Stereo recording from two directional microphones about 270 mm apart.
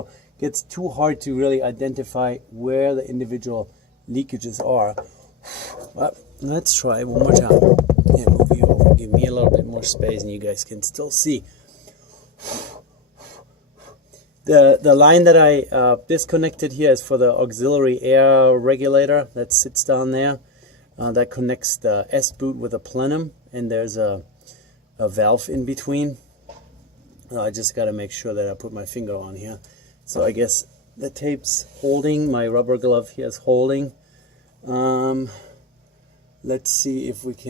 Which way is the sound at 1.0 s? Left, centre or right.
Right.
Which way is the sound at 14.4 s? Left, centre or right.
Right.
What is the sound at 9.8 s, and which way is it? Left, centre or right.
Speech, right.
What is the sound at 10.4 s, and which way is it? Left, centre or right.
Speech, right.